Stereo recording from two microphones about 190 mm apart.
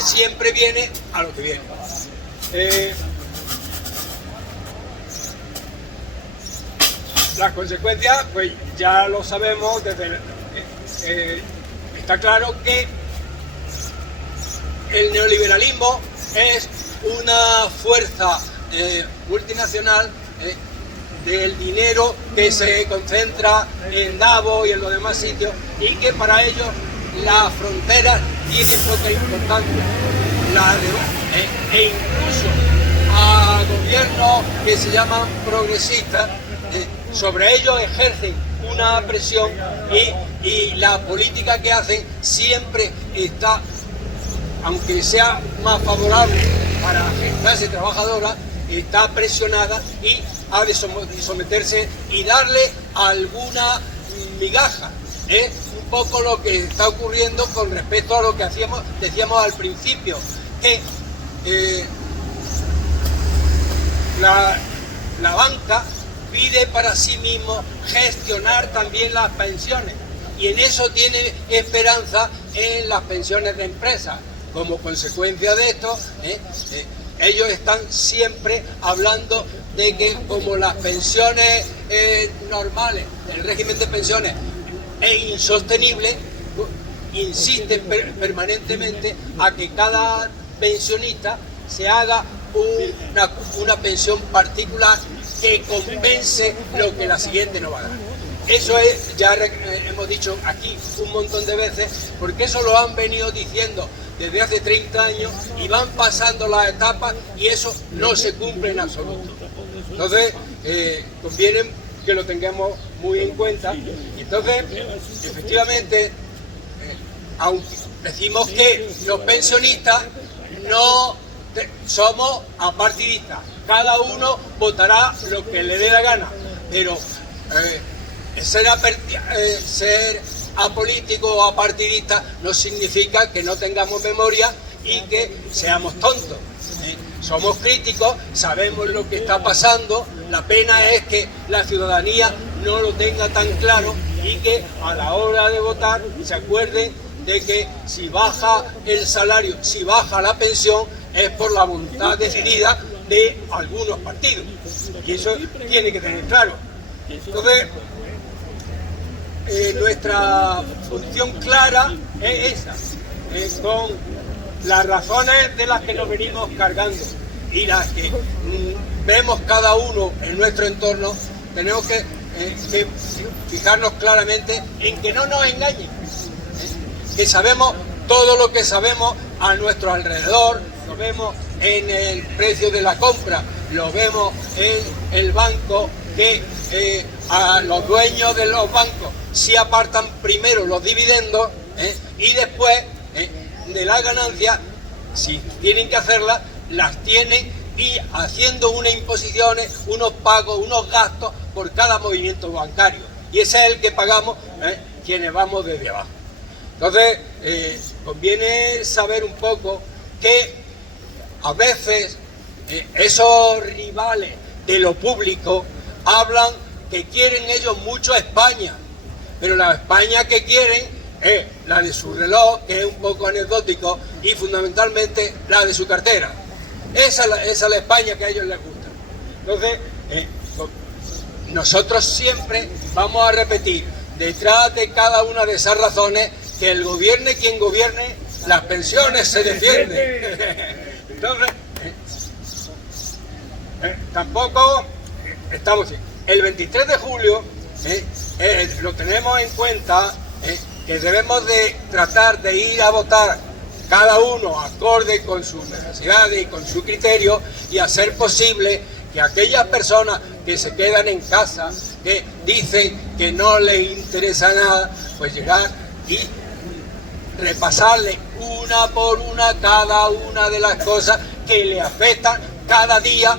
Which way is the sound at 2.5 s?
20° left (ahead or behind).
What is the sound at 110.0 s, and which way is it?
A man's voice, 25° left (ahead or behind).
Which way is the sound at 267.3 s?
20° left (ahead or behind).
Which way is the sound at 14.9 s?
20° left (ahead or behind).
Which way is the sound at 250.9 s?
20° left (ahead or behind).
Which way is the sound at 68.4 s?
20° left (ahead or behind).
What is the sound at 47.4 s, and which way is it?
Speech, 20° left (ahead or behind).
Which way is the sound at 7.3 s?
20° left (ahead or behind).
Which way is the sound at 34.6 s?
20° left (ahead or behind).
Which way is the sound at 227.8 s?
20° left (ahead or behind).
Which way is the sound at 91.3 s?
20° left (ahead or behind).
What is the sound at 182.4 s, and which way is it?
A man's voice, 25° left (ahead or behind).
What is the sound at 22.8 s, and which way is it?
Speech, 20° left (ahead or behind).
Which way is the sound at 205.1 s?
20° left (ahead or behind).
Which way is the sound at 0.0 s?
20° left (ahead or behind).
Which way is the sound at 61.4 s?
20° left (ahead or behind).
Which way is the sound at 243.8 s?
20° left (ahead or behind).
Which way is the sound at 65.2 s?
20° left (ahead or behind).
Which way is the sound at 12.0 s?
20° left (ahead or behind).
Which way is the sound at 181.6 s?
20° left (ahead or behind).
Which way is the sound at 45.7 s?
20° left (ahead or behind).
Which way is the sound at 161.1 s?
20° left (ahead or behind).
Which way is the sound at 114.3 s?
20° left (ahead or behind).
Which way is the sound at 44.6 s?
20° left (ahead or behind).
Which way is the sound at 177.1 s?
25° left (ahead or behind).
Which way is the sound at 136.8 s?
25° left (ahead or behind).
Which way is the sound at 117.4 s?
20° left (ahead or behind).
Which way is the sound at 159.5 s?
20° left (ahead or behind).